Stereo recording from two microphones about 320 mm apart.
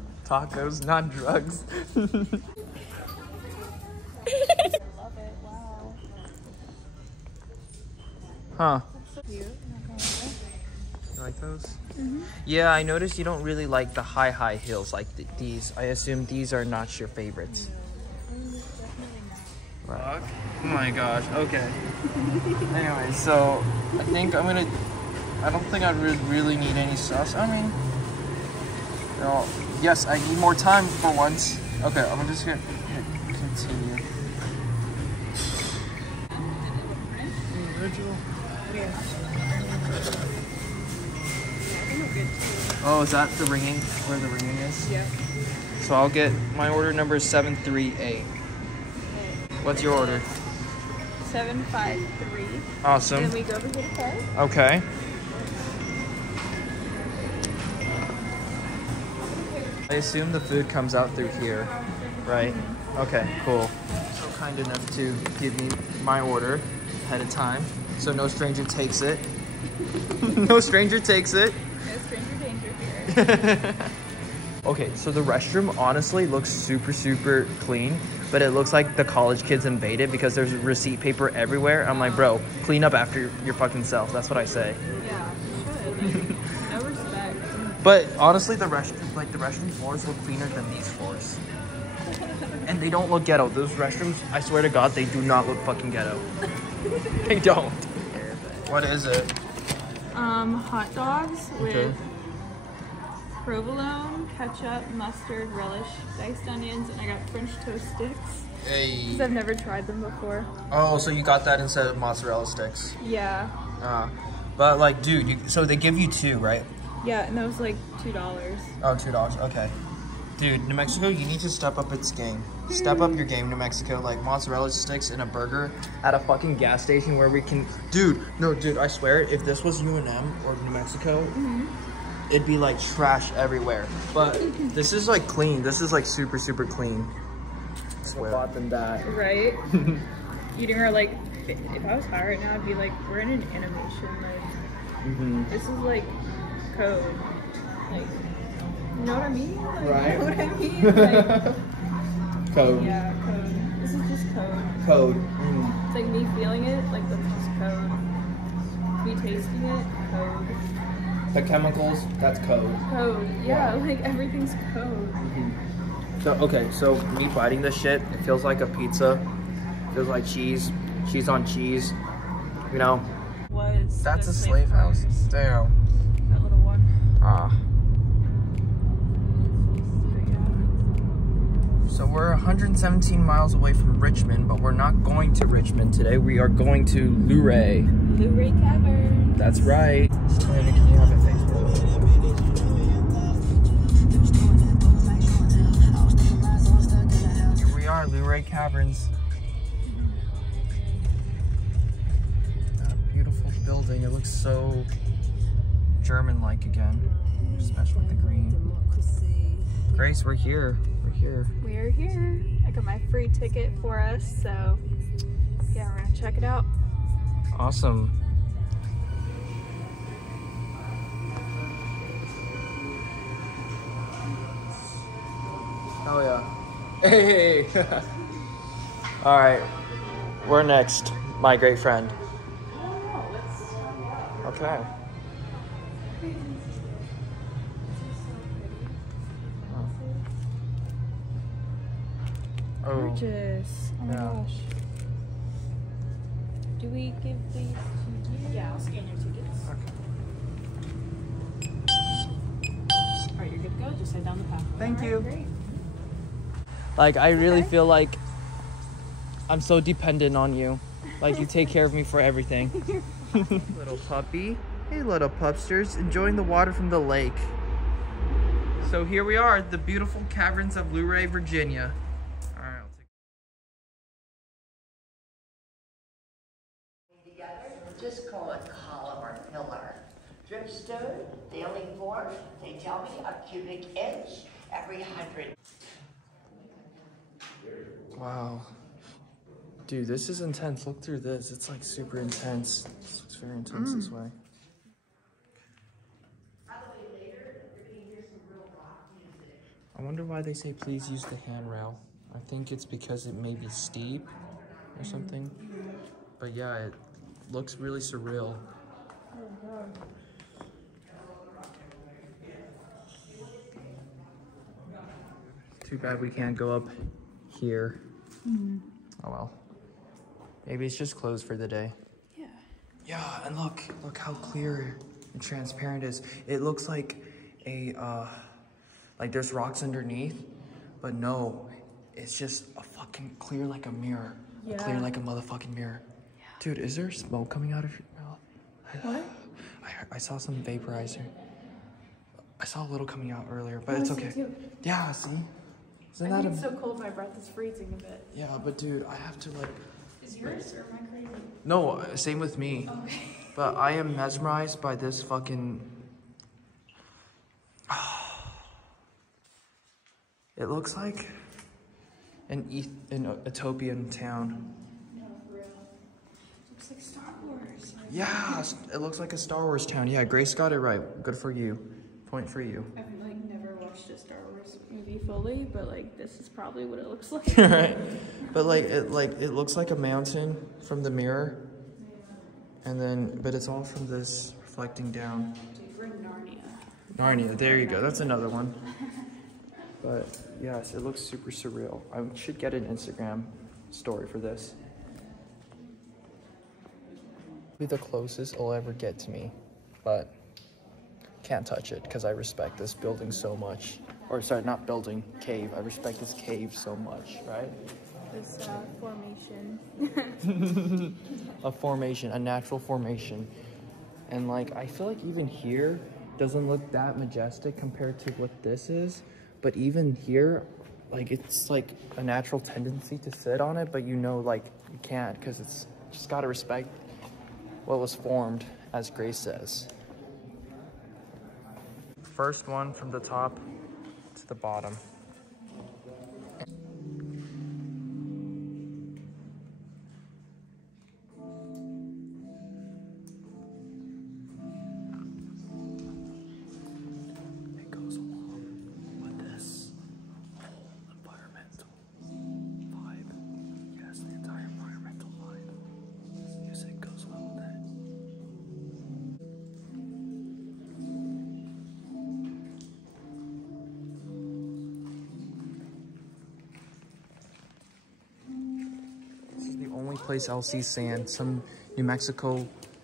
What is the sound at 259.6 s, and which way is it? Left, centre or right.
Speech, centre.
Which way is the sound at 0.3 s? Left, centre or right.
Centre.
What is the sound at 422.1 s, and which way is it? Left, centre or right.
Speech, centre.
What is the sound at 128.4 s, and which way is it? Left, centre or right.
Speech, centre.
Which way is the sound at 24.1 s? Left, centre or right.
Centre.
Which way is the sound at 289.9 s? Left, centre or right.
Centre.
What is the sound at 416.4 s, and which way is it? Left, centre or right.
Speech, right.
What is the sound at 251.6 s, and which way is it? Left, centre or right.
Beep, centre.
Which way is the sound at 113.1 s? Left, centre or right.
Centre.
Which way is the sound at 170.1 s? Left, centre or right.
Centre.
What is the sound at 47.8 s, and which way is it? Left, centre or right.
Speech, centre.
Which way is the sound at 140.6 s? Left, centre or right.
Left.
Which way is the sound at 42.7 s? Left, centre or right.
Centre.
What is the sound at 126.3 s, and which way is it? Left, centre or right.
Speech, left.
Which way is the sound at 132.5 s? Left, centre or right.
Centre.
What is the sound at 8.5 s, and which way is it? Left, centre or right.
A woman's voice, centre.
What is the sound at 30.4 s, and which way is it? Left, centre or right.
Speech, centre.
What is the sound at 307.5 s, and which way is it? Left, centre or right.
Speech, centre.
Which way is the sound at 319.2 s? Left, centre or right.
Centre.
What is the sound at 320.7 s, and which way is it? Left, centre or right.
Speech, centre.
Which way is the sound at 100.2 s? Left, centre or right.
Centre.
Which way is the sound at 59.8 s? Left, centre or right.
Centre.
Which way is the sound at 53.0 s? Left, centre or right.
Centre.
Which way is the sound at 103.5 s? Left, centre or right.
Centre.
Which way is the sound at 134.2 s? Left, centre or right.
Centre.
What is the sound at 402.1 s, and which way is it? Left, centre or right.
Speech, centre.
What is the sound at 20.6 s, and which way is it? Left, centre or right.
Speech, centre.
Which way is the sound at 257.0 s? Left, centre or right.
Centre.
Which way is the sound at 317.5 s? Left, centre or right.
Centre.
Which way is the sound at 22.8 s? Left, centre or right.
Centre.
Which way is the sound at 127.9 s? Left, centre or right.
Centre.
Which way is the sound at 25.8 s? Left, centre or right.
Centre.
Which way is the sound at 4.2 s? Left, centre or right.
Centre.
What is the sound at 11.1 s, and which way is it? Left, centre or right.
Speech, centre.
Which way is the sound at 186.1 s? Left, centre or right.
Centre.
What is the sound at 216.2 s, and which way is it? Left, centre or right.
Speech, centre.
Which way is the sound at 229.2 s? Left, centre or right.
Centre.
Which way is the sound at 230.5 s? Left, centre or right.
Right.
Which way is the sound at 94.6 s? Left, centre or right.
Centre.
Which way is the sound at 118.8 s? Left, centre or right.
Centre.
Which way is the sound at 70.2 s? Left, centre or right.
Centre.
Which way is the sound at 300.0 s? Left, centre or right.
Centre.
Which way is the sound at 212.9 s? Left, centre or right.
Centre.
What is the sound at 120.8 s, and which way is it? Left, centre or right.
Speech, centre.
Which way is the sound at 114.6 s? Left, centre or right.
Centre.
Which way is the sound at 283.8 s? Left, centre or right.
Centre.